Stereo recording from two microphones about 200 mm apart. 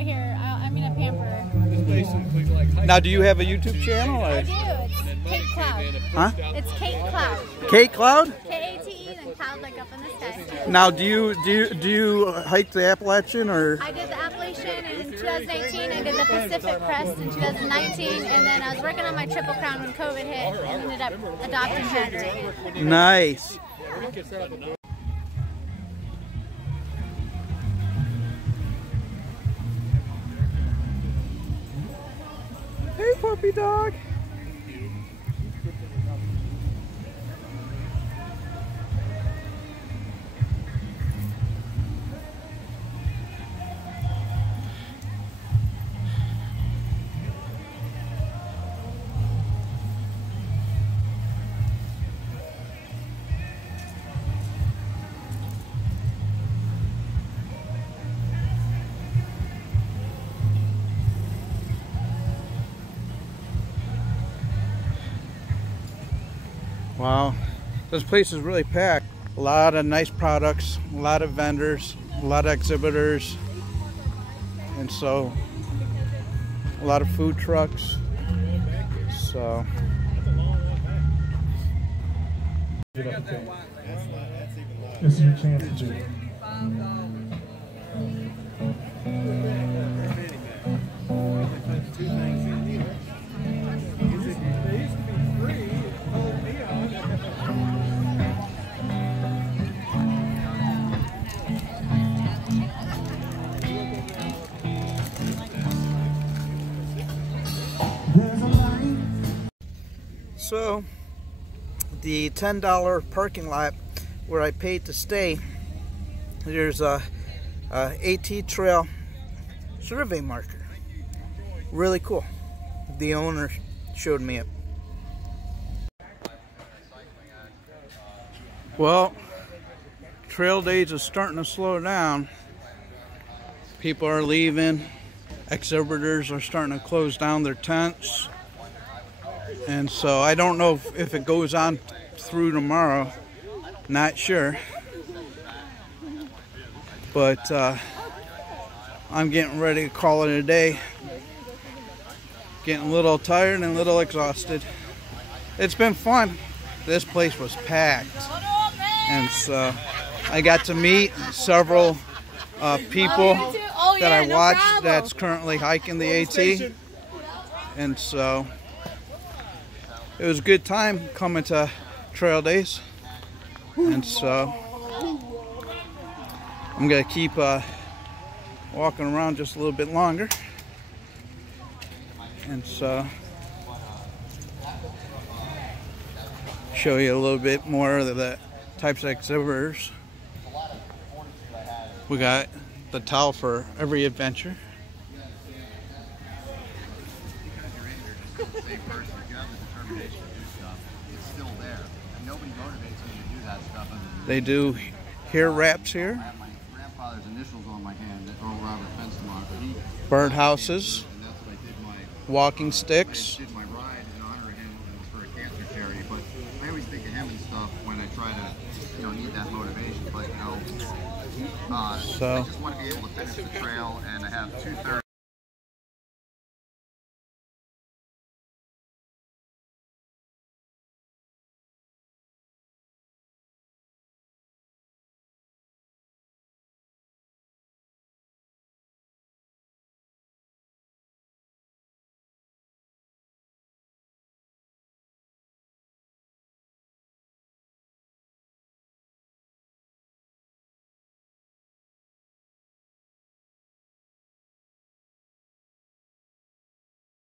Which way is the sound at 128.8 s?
10° right (ahead or behind).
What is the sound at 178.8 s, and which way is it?
Speech, 10° left (ahead or behind).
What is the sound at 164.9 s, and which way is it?
A man's voice, 5° left (ahead or behind).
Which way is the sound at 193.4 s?
15° right (ahead or behind).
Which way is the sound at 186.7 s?
10° left (ahead or behind).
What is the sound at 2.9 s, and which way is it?
A woman's voice, centre (ahead or behind).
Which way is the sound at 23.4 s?
10° left (ahead or behind).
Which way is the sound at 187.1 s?
10° left (ahead or behind).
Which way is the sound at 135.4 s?
5° right (ahead or behind).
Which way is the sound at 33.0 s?
10° left (ahead or behind).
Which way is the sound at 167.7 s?
5° left (ahead or behind).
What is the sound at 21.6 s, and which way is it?
Speech, 35° right (ahead or behind).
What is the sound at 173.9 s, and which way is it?
A man's voice, 5° left (ahead or behind).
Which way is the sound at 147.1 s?
10° left (ahead or behind).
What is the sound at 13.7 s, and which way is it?
Chatter, centre (ahead or behind).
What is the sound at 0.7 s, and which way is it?
Music, 25° left (ahead or behind).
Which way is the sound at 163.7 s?
25° right (ahead or behind).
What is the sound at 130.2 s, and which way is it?
Speech, 10° right (ahead or behind).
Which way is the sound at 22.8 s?
10° left (ahead or behind).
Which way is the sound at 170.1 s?
10° left (ahead or behind).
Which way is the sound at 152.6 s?
Centre (ahead or behind).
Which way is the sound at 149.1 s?
10° left (ahead or behind).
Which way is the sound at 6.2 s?
15° left (ahead or behind).